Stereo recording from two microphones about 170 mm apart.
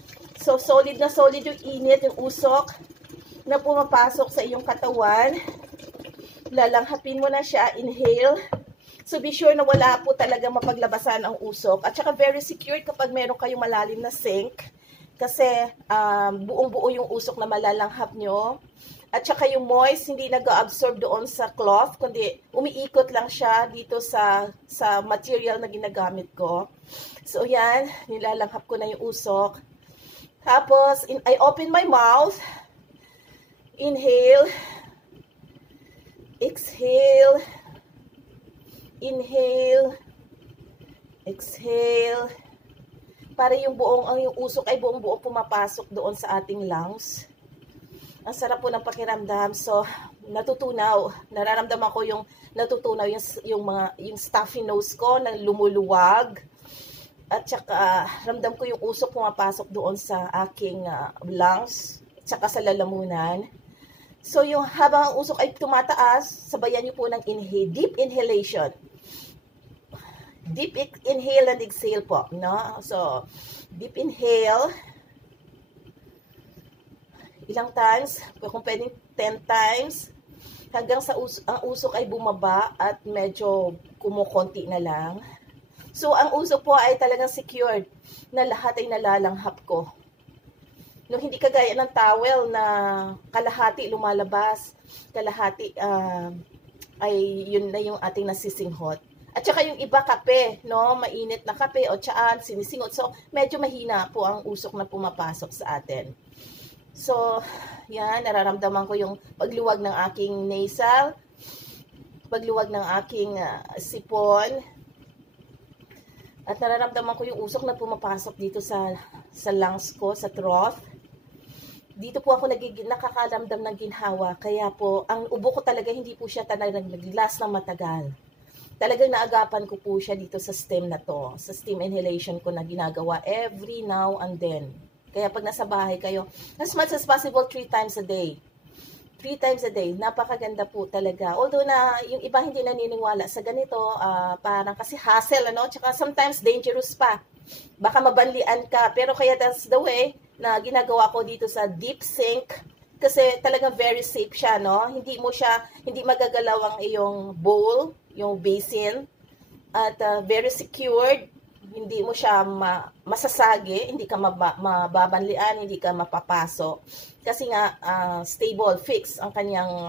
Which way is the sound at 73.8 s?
15° left (ahead or behind).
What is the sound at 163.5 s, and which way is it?
A woman's voice, 15° left (ahead or behind).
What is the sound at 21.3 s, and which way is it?
A woman's voice, 15° left (ahead or behind).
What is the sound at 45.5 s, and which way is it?
A woman's voice, 15° left (ahead or behind).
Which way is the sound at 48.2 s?
15° left (ahead or behind).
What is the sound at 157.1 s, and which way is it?
A woman's voice, 20° left (ahead or behind).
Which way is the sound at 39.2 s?
15° left (ahead or behind).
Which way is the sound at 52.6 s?
20° left (ahead or behind).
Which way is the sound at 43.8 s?
20° left (ahead or behind).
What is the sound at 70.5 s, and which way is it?
A woman's voice, 15° left (ahead or behind).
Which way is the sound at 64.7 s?
15° left (ahead or behind).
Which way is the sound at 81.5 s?
20° left (ahead or behind).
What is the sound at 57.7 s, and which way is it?
A woman's voice, 15° left (ahead or behind).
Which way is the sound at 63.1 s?
20° left (ahead or behind).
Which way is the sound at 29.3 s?
15° left (ahead or behind).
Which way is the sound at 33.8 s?
15° left (ahead or behind).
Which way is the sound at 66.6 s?
15° left (ahead or behind).